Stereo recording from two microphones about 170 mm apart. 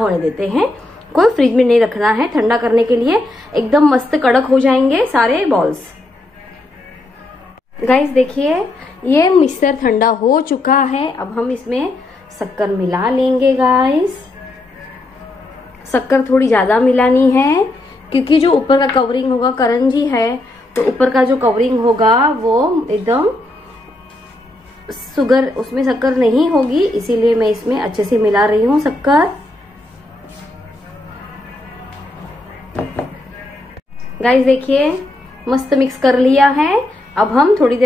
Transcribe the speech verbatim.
होने देते हैं। कोई फ्रिज में नहीं रखना है, ठंडा करने के लिए एकदम मस्त कड़क हो जाएंगे सारे बॉल्स। गाइस देखिए ये मिक्सर ठंडा हो चुका है। अब हम इसमें शक्कर मिला लेंगे गाइस। शक्कर थोड़ी ज्यादा मिलानी है क्योंकि जो ऊपर का कवरिंग होगा करंजी है, तो ऊपर का जो कवरिंग होगा वो एकदम शुगर, उसमें शक्कर नहीं होगी, इसीलिए मैं इसमें अच्छे से मिला रही हूँ शक्कर। गाइस देखिए मस्त मिक्स कर लिया है। अब हम थोड़ी देर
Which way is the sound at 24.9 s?
Centre (ahead or behind).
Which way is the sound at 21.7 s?
25° right (ahead or behind).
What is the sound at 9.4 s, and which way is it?
A woman's voice, 50° left (ahead or behind).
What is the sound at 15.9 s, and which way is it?
A woman's voice, 15° left (ahead or behind).